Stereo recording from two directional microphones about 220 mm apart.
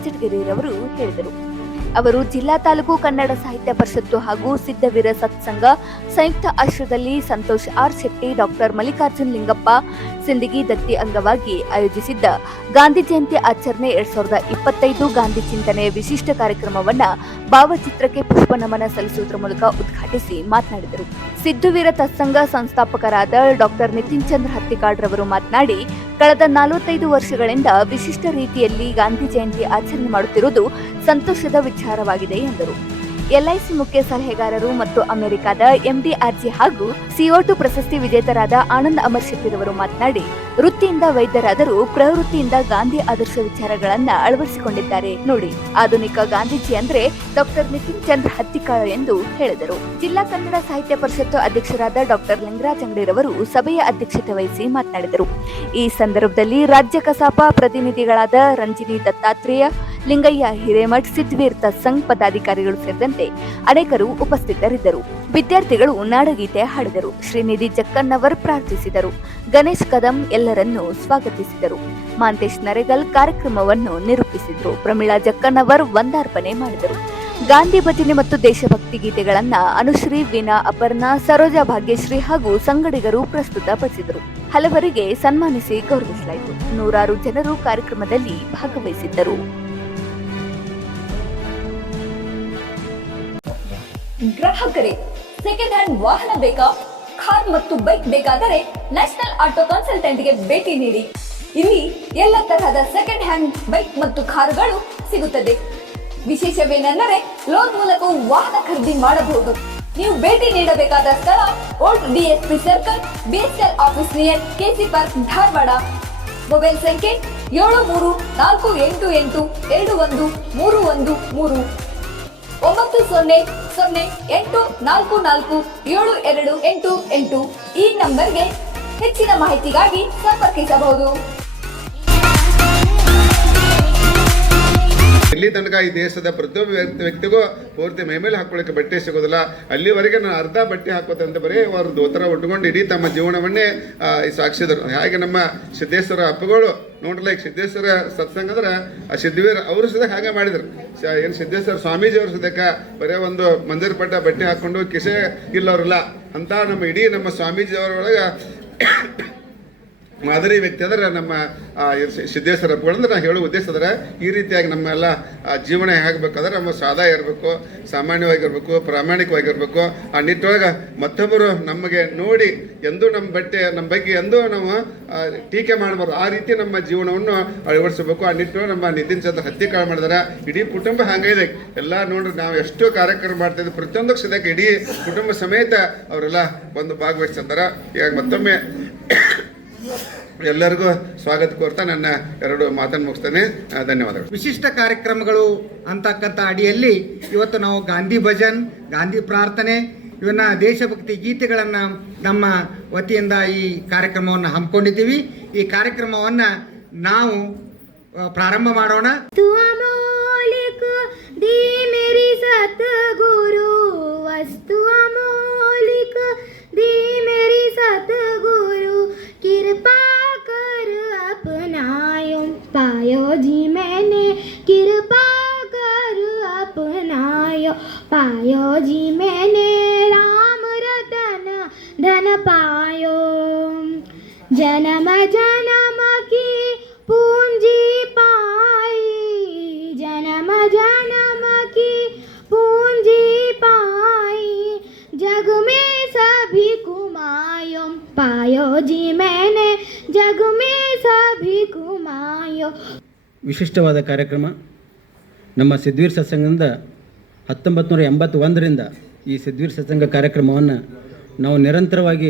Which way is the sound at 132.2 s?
Centre (ahead or behind).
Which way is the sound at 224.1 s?
20° right (ahead or behind).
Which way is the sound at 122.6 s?
Centre (ahead or behind).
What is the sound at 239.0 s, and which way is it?
Baby cry, 35° right (ahead or behind).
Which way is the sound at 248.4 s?
20° right (ahead or behind).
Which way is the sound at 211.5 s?
50° right (ahead or behind).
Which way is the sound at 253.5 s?
60° right (ahead or behind).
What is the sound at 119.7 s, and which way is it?
Music, centre (ahead or behind).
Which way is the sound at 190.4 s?
50° right (ahead or behind).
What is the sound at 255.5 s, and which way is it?
A man's voice, 60° right (ahead or behind).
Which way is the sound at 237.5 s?
35° right (ahead or behind).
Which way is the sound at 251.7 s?
30° right (ahead or behind).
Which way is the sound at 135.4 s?
50° right (ahead or behind).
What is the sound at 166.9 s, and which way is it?
A man's voice, 55° right (ahead or behind).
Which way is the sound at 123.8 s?
Centre (ahead or behind).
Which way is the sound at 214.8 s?
45° right (ahead or behind).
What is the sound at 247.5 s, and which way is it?
Child singing, 40° right (ahead or behind).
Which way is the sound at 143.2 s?
55° right (ahead or behind).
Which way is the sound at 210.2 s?
50° right (ahead or behind).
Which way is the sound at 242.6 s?
20° right (ahead or behind).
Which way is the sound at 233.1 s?
35° right (ahead or behind).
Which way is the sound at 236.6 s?
15° right (ahead or behind).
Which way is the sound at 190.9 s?
50° right (ahead or behind).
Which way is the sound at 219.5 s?
40° right (ahead or behind).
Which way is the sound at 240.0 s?
30° right (ahead or behind).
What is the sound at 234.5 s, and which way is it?
Child singing, 40° right (ahead or behind).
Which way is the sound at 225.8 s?
20° right (ahead or behind).